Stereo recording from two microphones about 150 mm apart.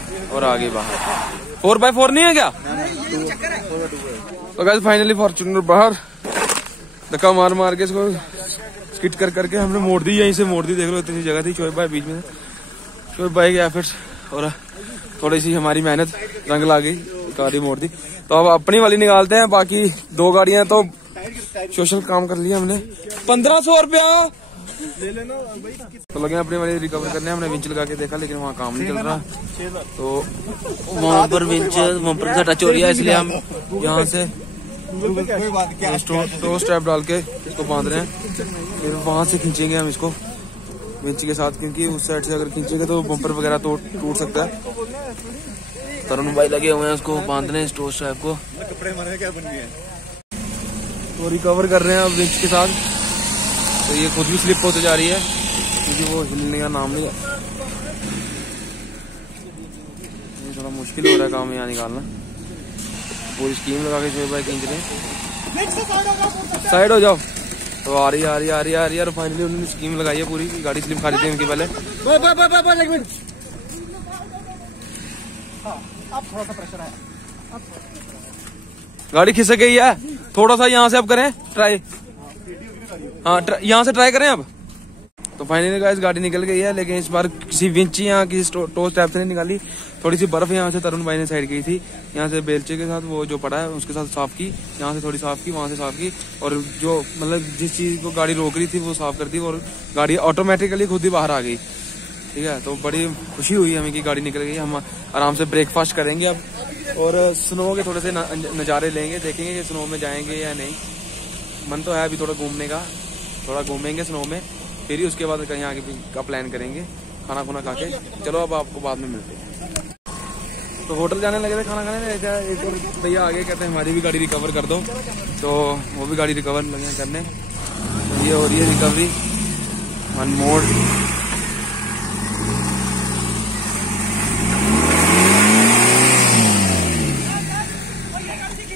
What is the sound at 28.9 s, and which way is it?
Speech, centre (ahead or behind).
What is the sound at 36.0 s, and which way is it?
Speech, 5° left (ahead or behind).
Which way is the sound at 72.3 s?
90° left.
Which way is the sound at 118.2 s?
Centre (ahead or behind).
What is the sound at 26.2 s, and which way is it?
Speech, centre (ahead or behind).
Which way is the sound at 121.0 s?
5° left (ahead or behind).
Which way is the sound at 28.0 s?
20° left (ahead or behind).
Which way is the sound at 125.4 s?
15° left (ahead or behind).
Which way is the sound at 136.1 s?
55° left (ahead or behind).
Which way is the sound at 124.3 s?
45° left (ahead or behind).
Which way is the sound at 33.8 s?
20° left (ahead or behind).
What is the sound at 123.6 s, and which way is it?
Speech, 80° left.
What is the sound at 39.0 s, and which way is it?
A man's voice, 25° left (ahead or behind).